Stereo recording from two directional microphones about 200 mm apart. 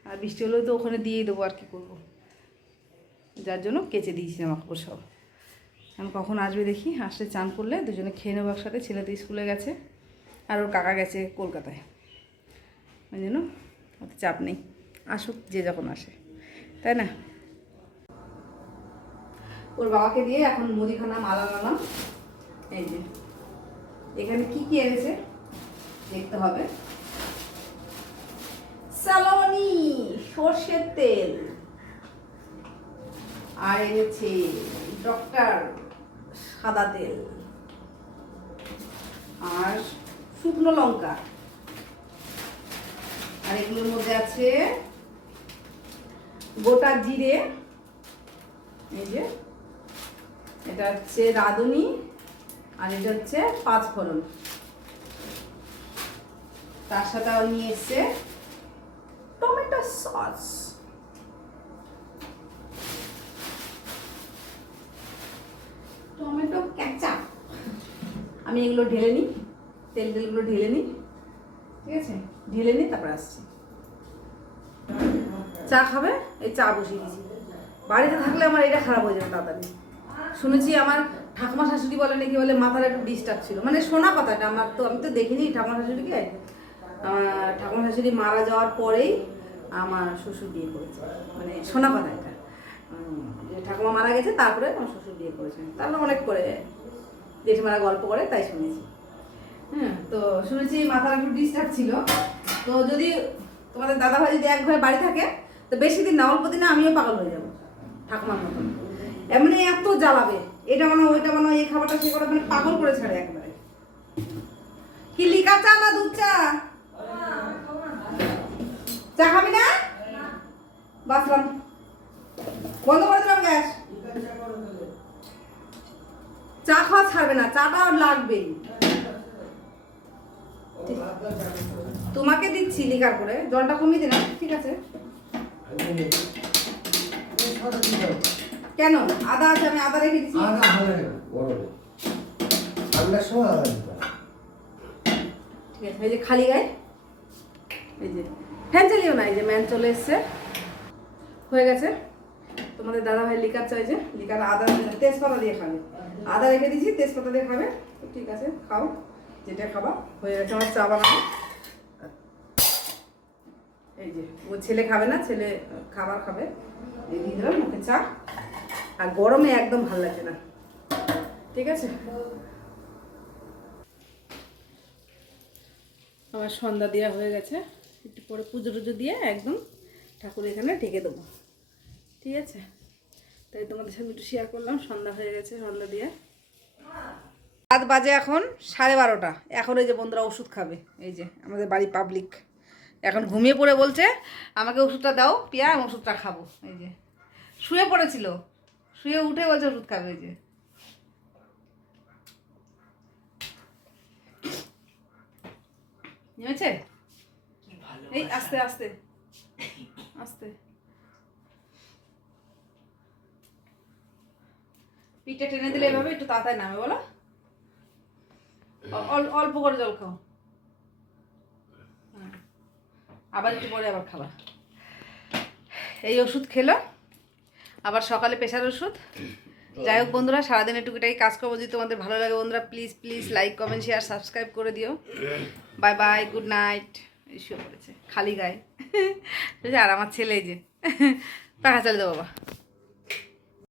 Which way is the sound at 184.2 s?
35° left (ahead or behind).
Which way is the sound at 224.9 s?
5° left (ahead or behind).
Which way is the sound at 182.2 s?
35° left (ahead or behind).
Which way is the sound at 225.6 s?
5° left (ahead or behind).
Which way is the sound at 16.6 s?
Centre (ahead or behind).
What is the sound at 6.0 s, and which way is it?
A woman's voice, centre (ahead or behind).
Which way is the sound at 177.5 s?
35° left (ahead or behind).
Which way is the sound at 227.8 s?
Centre (ahead or behind).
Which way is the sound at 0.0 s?
Centre (ahead or behind).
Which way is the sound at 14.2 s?
5° right (ahead or behind).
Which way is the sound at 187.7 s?
Centre (ahead or behind).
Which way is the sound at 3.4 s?
Centre (ahead or behind).